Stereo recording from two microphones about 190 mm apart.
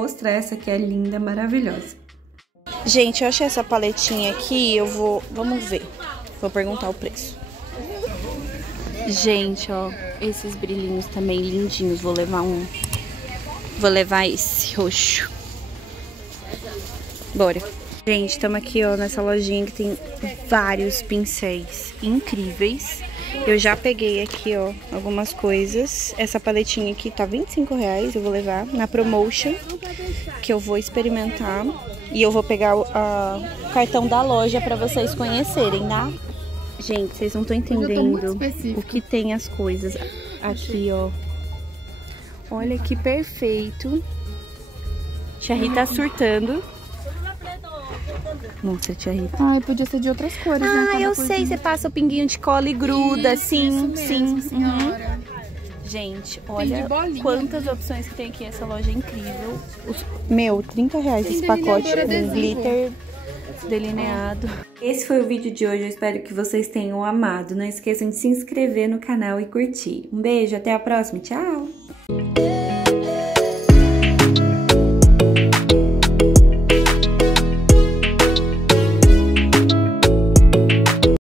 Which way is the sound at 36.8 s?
Centre (ahead or behind).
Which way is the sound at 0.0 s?
20° right (ahead or behind).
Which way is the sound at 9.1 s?
10° left (ahead or behind).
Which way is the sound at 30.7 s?
10° right (ahead or behind).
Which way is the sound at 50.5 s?
5° right (ahead or behind).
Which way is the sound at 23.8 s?
Centre (ahead or behind).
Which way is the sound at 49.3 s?
20° right (ahead or behind).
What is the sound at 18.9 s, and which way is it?
A woman's voice, 10° left (ahead or behind).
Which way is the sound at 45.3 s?
10° right (ahead or behind).